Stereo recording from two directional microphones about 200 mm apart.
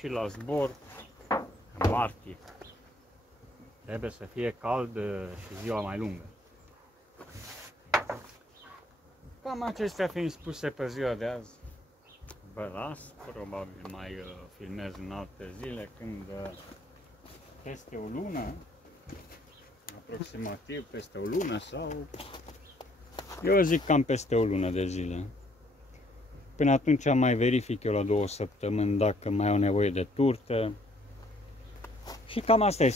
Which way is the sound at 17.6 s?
40° left (ahead or behind).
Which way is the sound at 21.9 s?
30° left (ahead or behind).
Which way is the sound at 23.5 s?
45° left (ahead or behind).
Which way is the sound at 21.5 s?
60° left (ahead or behind).